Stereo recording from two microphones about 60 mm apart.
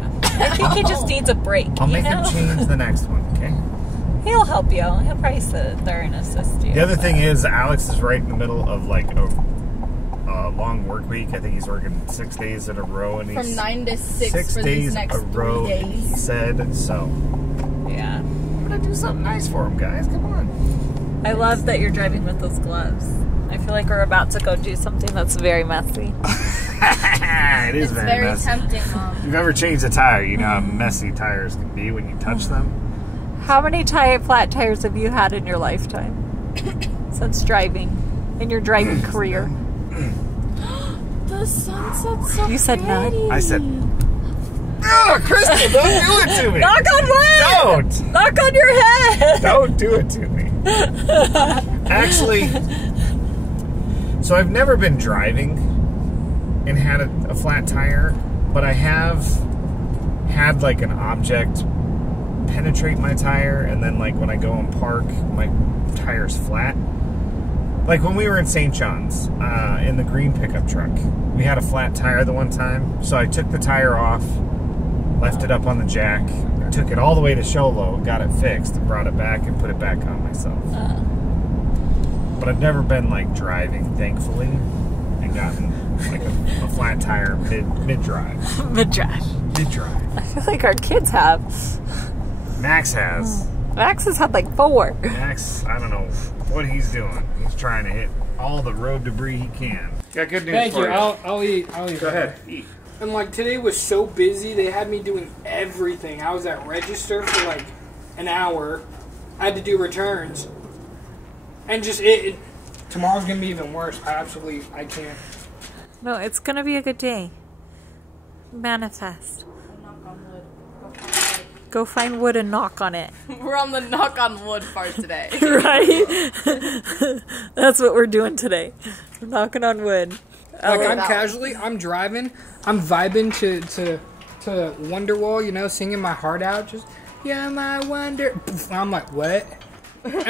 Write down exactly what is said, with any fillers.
I think he just needs a break. I'll make know? him change the next one, okay? He'll help you. He'll probably sit there and assist you. The other but... thing is, Alex is right in the middle of like a, a long work week. I think he's working six days in a row, and he's from nine to six, six for days these next a row. Three days. He said so. Yeah, I'm gonna do something nice for him, guys. Come on. I love that you're driving with those gloves. I feel like we're about to go do something that's very messy. It is it's very, very messy. tempting, Mom. If you've ever changed a tire, you know how messy tires can be when you touch them. How many tire, flat tires have you had in your lifetime since driving, in your driving career? The sunset's so You said pretty. none? I said, oh, Crystal, don't do it to me. Knock on wood. Don't. Knock on your head. Don't do it to me. Actually, so I've never been driving and had a, a flat tire, but I have had like an object penetrate my tire, and then like when I go and park, my tire's flat. Like when we were in Saint John's uh, in the green pickup truck, we had a flat tire the one time, so I took the tire off, left it up on the jack, took it all the way to Sholo, got it fixed, and brought it back and put it back on myself. Uh. But I've never been like driving, thankfully, and gotten like a, a flat tire mid mid drive. Mid drive. Mid drive. I feel like our kids have. Max has. Max has had like four. Max, I don't know what he's doing. He's trying to hit all the road debris he can. Got good news Thank for you. you. I'll, I'll eat. I'll eat. Go ahead. Eat. And like today was so busy, they had me doing everything. I was at register for like an hour. I had to do returns. And just it, it tomorrow's gonna be even worse. I absolutely I can't. No, it's gonna be a good day. Manifest. Go find wood and knock on it. We're on the knock on wood part today. Right? That's what we're doing today. We're knocking on wood. Like I'm casually, I'm driving, I'm vibing to, to, to Wonderwall, you know, singing my heart out. Just, yeah, my wonder. I'm like, what? And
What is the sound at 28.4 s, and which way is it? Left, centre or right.
Speech, right.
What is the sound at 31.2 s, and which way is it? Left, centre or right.
Speech, left.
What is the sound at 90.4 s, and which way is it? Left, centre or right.
Speech, right.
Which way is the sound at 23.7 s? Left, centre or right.
Left.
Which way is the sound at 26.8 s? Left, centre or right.
Left.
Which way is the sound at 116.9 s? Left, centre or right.
Right.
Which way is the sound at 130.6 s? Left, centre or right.
Left.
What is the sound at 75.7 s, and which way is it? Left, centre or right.
Speech, centre.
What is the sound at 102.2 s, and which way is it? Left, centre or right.
Speech, left.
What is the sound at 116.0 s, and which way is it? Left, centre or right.
Speech, right.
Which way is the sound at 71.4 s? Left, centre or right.
Left.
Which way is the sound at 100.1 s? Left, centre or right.
Left.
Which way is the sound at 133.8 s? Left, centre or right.
Left.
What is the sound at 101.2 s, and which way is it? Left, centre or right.
Speech, left.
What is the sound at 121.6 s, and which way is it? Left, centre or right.
Speech, right.